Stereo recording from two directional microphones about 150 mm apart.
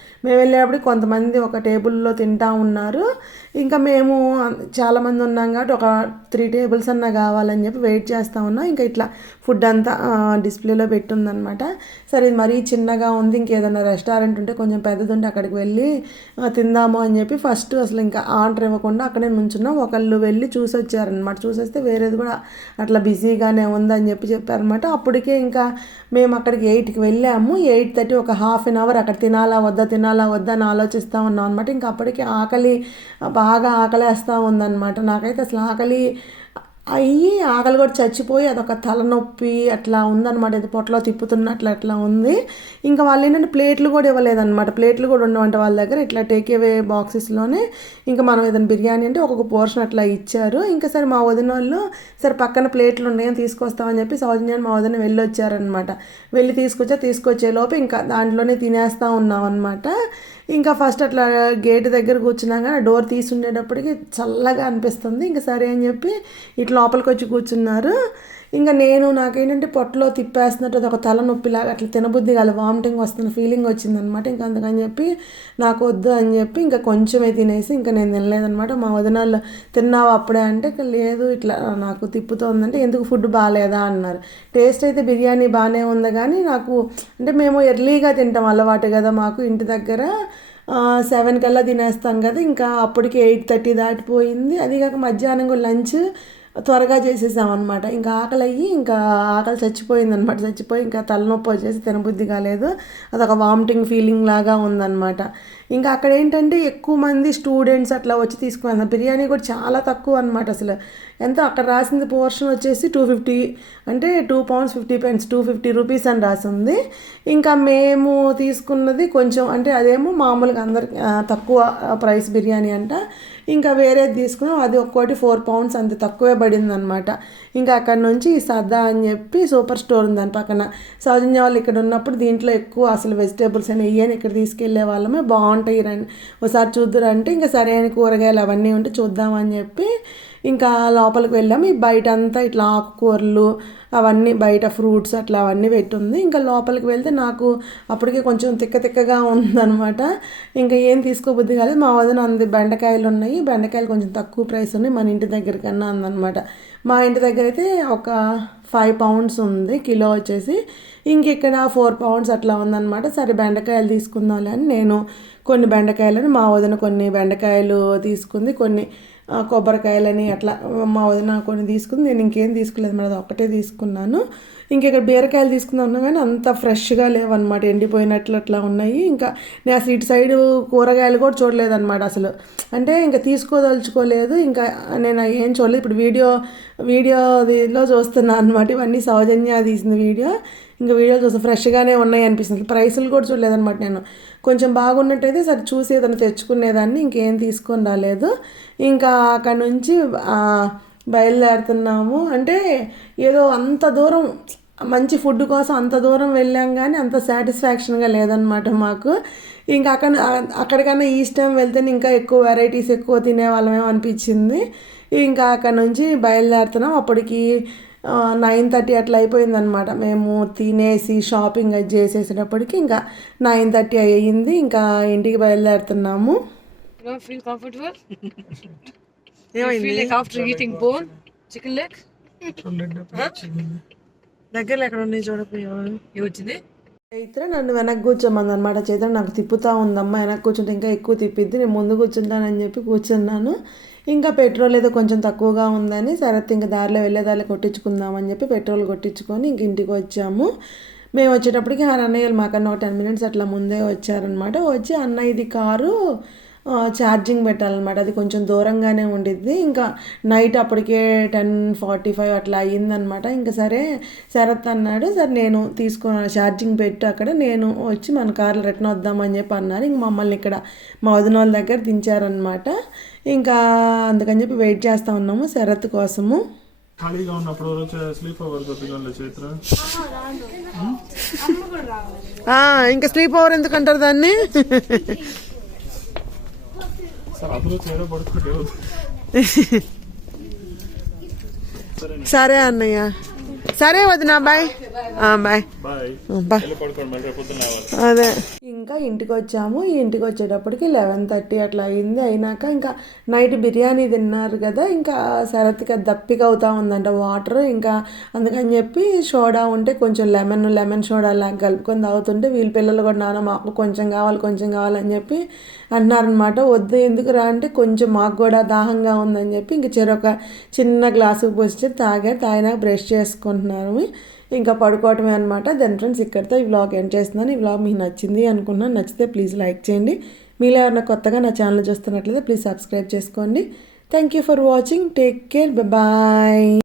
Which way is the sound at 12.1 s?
35° right (ahead or behind).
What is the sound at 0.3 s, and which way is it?
Speech, 25° right (ahead or behind).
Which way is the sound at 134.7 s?
40° right (ahead or behind).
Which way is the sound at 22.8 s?
25° right (ahead or behind).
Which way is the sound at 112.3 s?
30° right (ahead or behind).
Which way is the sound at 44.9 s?
25° right (ahead or behind).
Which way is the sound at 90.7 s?
40° right (ahead or behind).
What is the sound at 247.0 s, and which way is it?
Speech, 30° right (ahead or behind).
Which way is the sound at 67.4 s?
15° right (ahead or behind).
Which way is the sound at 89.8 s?
30° right (ahead or behind).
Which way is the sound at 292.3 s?
35° left (ahead or behind).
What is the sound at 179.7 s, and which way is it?
A woman's voice, 35° right (ahead or behind).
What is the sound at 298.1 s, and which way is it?
A woman's voice, 20° left (ahead or behind).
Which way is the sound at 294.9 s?
10° left (ahead or behind).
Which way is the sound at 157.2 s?
35° right (ahead or behind).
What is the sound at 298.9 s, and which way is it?
A woman's voice, 30° right (ahead or behind).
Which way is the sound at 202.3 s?
40° right (ahead or behind).